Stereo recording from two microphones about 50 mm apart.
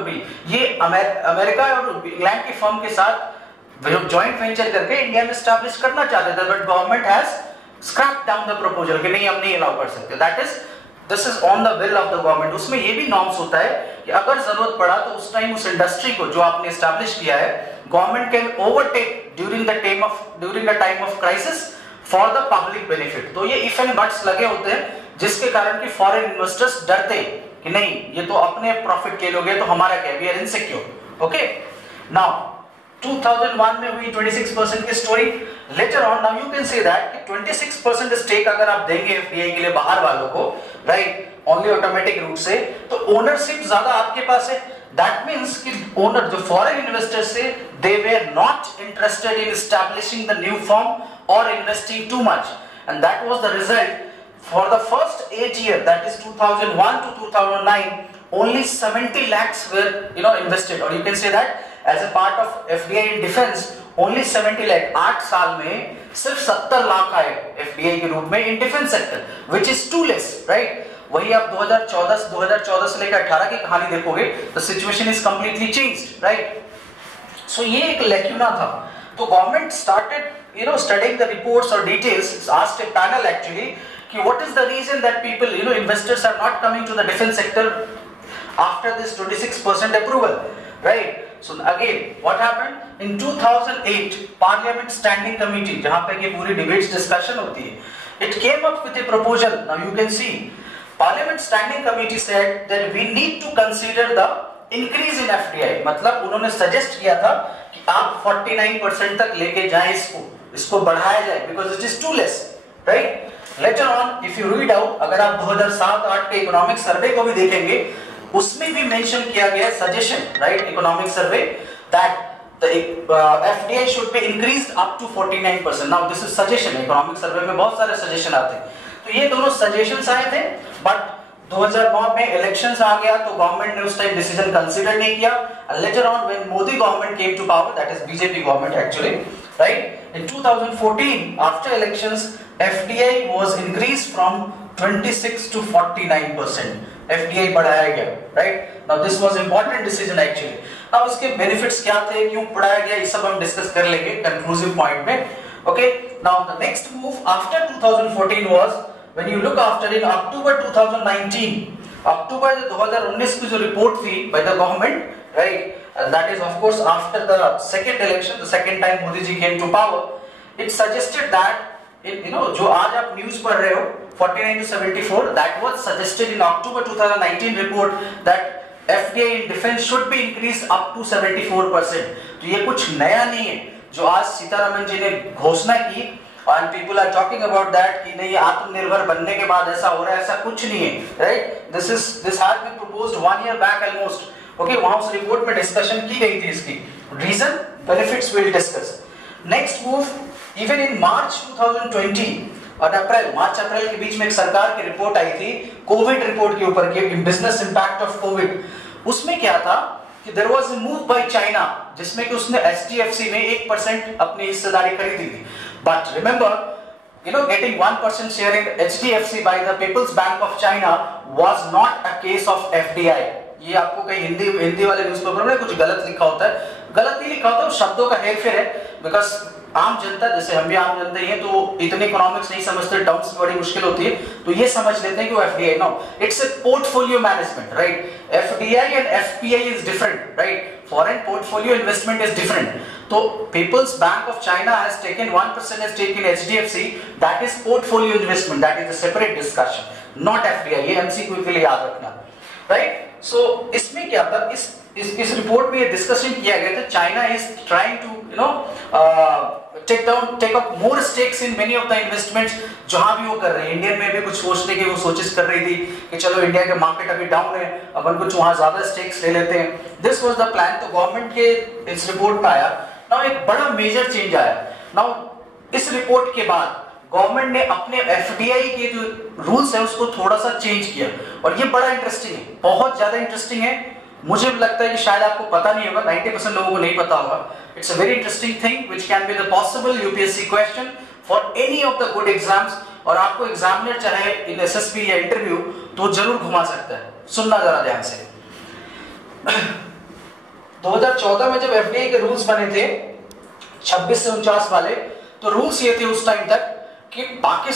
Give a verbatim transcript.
ये अमेरिका और इंग्लैंड की फर्म के साथ जॉइंट वेंचर करके इंडिया में एस्टैब्लिश करना चाहते थे, but government has scrap down the proposal कि नहीं हम नहीं अलाउ कर सकते। That is this is on the will of the government. उसमें ये भी नॉर्म्स होता है कि अगर जरूरत पड़ा तो उस टाइम उस इंडस्ट्री को जो आपने एस्टैब्लिश किया है government can overtake during the time of during the time of crisis for the public benefit. तो ये इफ एंड बट्स लगे होते हैं जिसके कारण कि फॉरेन इन्वेस्टर्स डरते कि नहीं ये तो अपने प्रॉफिट के लोगे तो हमारा क्या, we are insecure. Okay, now two thousand one में हुई twenty-six percent की story. Later on now you can say that कि twenty-six percent स्टेक अगर आप देंगे एफडीआई के लिए बाहर वालों को, राइट, ओनली ऑटोमेटिक रूट से, तो ओनरशिप ज्यादा आपके पास है। दैट मींस कि ओनर जो फॉरेन इन्वेस्टर्स से दे were not interested in establishing the new firm और investing too much, and that was the result for the first eight year, that is two thousand one to two thousand nine, only seventy lakhs were you know invested, or you can say that as a part of F D I in defense only seventy lakh आठ साल में सिर्फ सत्तर लाख आए F D I के रूप में in defense sector, which is too less, right? वही आप दो हज़ार चौदह से लेकर अठारह की कहानी देखोगे तो situation is completely changed, right? So ये एक लैक्यूना था। तो government started you know studying the reports or details, asked a panel actually what is the reason that people, you know, investors are not coming to the defense sector after this twenty-six percent approval, right? So again, what happened in two thousand eight, Parliament Standing Committee, जहाँ पे ये पूरी debates discussion होती है, it came up with a proposal. Now you can see, Parliament Standing Committee said that we need to consider the increase in F D I. मतलब उन्होंने suggest किया था कि आप forty-nine percent तक लेके जाएं इसको, इसको बढ़ाया जाए, because it is too less, right? Later on, if you read out, अगर आप दो हज़ार सात आठ के इकोनॉमिक सर्वे को भी देखेंगे, उसमें भी मेंशन किया गया suggestion, right, economic survey, that the uh, F D I should be increased up to forty-nine percent. Now this is suggestion, economic survey में बहुत सारे सजेशन आते हैं, तो ये दोनों सजेशंस आए थे, बट दो हज़ार नौ में इलेक्शंस आ गया तो गवर्नमेंट ने उस टाइम डिसीजन कंसीडर नहीं किया। Later on when Modi government came to power, that is BJP government actually, right, in two thousand fourteen after elections F D I was increased from twenty-six to forty-nine percent. F D I बढ़ाया गया, right? Now this was important decision actually. अब उसके benefits क्या थे, क्यों बढ़ाया गया, ये सब हम डिस्कस कर लेंगे conclusive point में। Okay, now the next move after two thousand fourteen was when you look after in October two thousand nineteen, October दो हज़ार उन्नीस की जो report थी by the government, right, and that is of course after the second election, the second time Modi ji came to power, it suggested that You know, जो आज आप news पढ़ रहे हो forty-nine to seventy-four, that was suggested in October twenty nineteen report that F D I in defense should be increased up to seventy-four percent. तो ये कुछ नया नहीं है जो आज सीतारमण जी ने घोषणा की और people are talking about that कि नहीं आत्मनिर्भर बनने के बाद ऐसा हो रहा है, ऐसा कुछ नहीं है, right? This is this has been proposed one year back almost. Okay, वहाँ उस रिपोर्ट में डिस्कशन की गई थी इसकी. Reason, benefits we'll discuss. Next move. Even in March twenty twenty और अप्रैल मार्च अप्रैल के बीच में एक सरकार की रिपोर्ट आई थी कोविड रिपोर्ट के ऊपर की बिजनेस इंपैक्ट ऑफ कोविड. उसमें क्या था कि there was a move by China जिसमें कि उसने एच डी एफ सी में एक परसेंट अपनी हिस्सेदारी खरीदी थी. But remember you know getting one percent share in H D F C by the People's Bank of China was not a case of F D I. ये आपको कहीं हिंदी हिंदी वाले न्यूज़पेपर में कुछ गलत लिखा होता है, गलत ही लिखा होता है, शब्दों का हेरफेर है. बिकॉज आम जनता, जैसे हम भी आम जनता ही हैं, तो इतने इकोनॉमिक्स नहीं समझते, टर्म्स बड़ी मुश्किल होती है, तो ये समझ लेते हैं कि वो F D I. No, it's a portfolio management, right? F D I and F P I is different, right? Foreign portfolio investment is different. तो peoples bank of China has taken one percent stake in H D F C, that is portfolio investment, that is a separate discussion, not F D I. ये MCQ के लिए याद रखना, right? सो इसमें क्या था, इस इस इस रिपोर्ट में ये डिस्कशन किया गया था, China is trying to you know take down take up more stakes in many of the investments जहां भी वो कर रहे हैं. इंडियन में भी कुछ सोचने की वो कोशिश कर रही थी कि चलो इंडिया के मार्केट अभी डाउन है, अपन कुछ वहां ज्यादा स्टेक्स ले लेते हैं. This was the plan. तो गवर्नमेंट के इस रिपोर्ट में आया. नाउ एक बड़ा मेजर चेंज आया. नाउ इस रिपोर्ट के बाद गवर्नमेंट ने अपने F D I के जो रूल्स है उसको थोड़ा सा चेंज किया और ये बड़ा इंटरेस्टिंग है, बहुत ज्यादा इंटरेस्टिंग है. मुझे लगता है कि शायद आपको पता नहीं होगा, ninety percent लोगों को नहीं पता होगा. It's a very interesting thing which can be the possible U P S C question for any of the good exams. और आपको एग्जामिनर चाहे इन S S B या इंटरव्यू तो जरूर घुमा सकता है. सुनना जरा ध्यान से. दो हज़ार चौदह में जब F D I के रूल्स बने थे छब्बीस से उनचास वाले, तो रूल्स ये थे उस टाइम तक कि पाकिस्तान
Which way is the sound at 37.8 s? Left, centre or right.
Left.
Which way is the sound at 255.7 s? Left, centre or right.
Left.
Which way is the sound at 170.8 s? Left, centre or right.
Left.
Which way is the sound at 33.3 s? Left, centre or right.
Centre.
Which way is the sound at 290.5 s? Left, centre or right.
Left.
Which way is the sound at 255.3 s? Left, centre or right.
Left.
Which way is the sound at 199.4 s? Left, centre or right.
Left.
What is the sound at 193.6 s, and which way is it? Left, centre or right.
Speech, left.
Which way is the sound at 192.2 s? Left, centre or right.
Left.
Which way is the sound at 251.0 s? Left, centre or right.
Left.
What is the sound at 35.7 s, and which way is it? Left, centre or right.
Speech, left.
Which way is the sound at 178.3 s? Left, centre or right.
Left.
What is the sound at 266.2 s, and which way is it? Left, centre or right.
A man's voice, centre.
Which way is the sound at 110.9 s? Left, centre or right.
Left.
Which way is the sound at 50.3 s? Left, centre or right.
Centre.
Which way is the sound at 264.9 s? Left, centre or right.
Centre.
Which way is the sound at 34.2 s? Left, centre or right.
Centre.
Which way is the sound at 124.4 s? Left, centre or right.
Left.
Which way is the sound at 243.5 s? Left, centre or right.
Centre.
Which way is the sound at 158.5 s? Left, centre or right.
Left.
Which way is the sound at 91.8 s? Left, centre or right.
Left.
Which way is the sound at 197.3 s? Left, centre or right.
Left.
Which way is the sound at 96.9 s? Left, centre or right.
Left.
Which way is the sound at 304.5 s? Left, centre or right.
Left.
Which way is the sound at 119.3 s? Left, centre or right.
Left.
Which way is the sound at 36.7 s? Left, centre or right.
Left.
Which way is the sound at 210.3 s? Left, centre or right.
Centre.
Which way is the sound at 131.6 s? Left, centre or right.
Left.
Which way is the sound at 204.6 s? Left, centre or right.
Centre.